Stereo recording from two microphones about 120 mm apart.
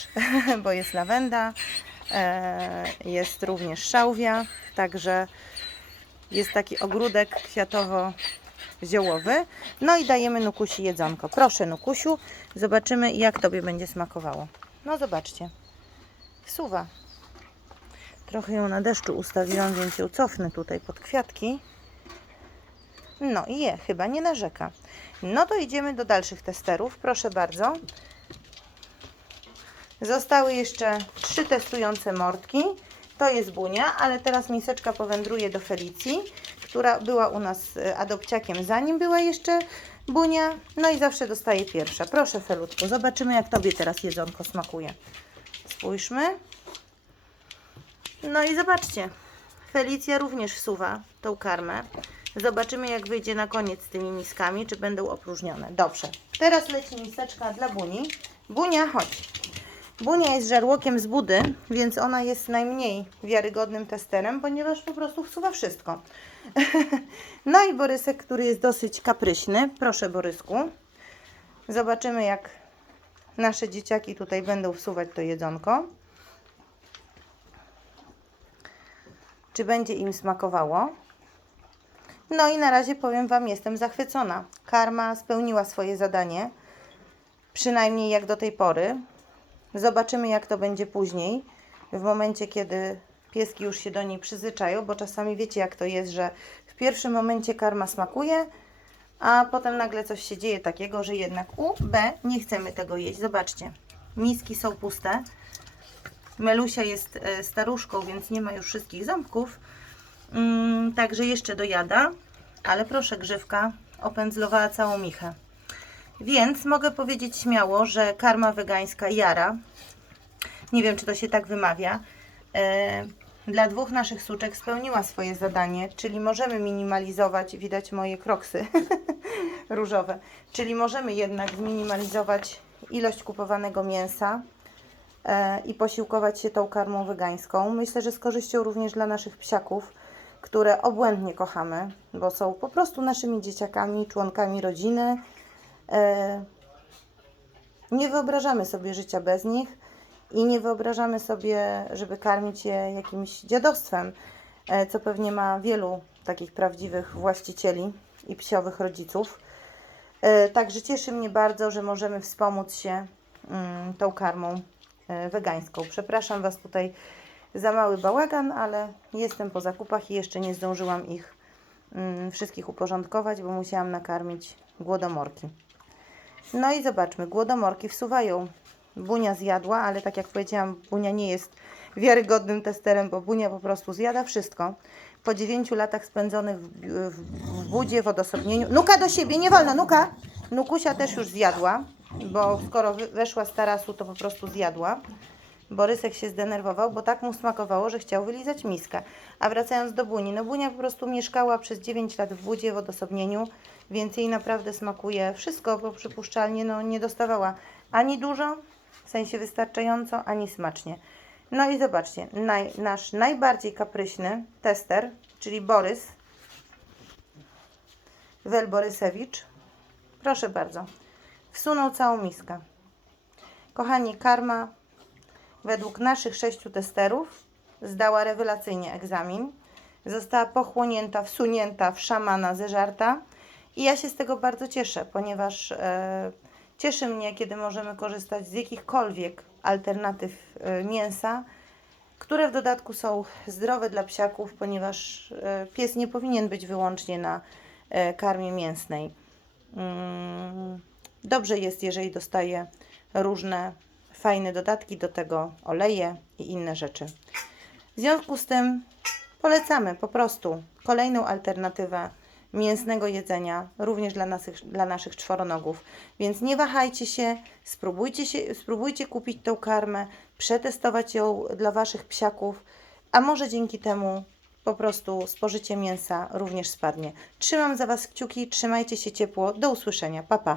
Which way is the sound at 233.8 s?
15° right (ahead or behind).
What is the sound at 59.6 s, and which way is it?
A woman's voice, 25° right (ahead or behind).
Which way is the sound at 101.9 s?
15° right (ahead or behind).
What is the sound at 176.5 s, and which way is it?
Speech, 15° right (ahead or behind).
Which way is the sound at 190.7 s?
10° right (ahead or behind).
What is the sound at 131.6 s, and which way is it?
Speech, 25° left (ahead or behind).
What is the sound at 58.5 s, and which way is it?
Speech, 10° right (ahead or behind).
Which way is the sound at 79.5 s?
10° right (ahead or behind).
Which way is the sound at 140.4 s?
25° right (ahead or behind).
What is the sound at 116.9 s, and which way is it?
Speech, 20° right (ahead or behind).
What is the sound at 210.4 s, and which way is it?
Speech, 15° right (ahead or behind).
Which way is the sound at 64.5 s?
15° left (ahead or behind).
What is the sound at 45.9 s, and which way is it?
Speech, centre (ahead or behind).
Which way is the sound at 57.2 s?
35° left (ahead or behind).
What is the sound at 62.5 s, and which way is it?
A woman's voice, 5° right (ahead or behind).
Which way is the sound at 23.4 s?
5° right (ahead or behind).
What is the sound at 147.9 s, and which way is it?
Speech, 30° right (ahead or behind).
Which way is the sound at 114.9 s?
10° right (ahead or behind).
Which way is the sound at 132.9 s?
15° right (ahead or behind).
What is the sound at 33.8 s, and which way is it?
Speech, 5° right (ahead or behind).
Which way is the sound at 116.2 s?
20° right (ahead or behind).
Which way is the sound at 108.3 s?
5° right (ahead or behind).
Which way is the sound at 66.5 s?
5° right (ahead or behind).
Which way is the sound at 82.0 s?
10° right (ahead or behind).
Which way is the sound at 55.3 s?
30° right (ahead or behind).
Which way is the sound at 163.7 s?
15° right (ahead or behind).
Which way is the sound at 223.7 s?
15° right (ahead or behind).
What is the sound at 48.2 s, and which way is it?
Speech, 20° right (ahead or behind).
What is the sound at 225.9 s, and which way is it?
A woman's voice, 20° right (ahead or behind).